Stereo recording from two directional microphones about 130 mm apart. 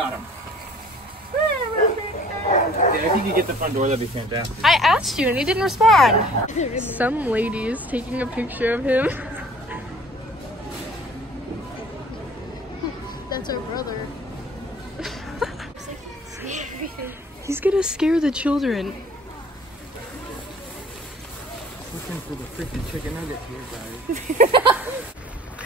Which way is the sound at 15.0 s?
Centre (ahead or behind).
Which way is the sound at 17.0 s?
15° right (ahead or behind).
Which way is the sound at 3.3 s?
80° right.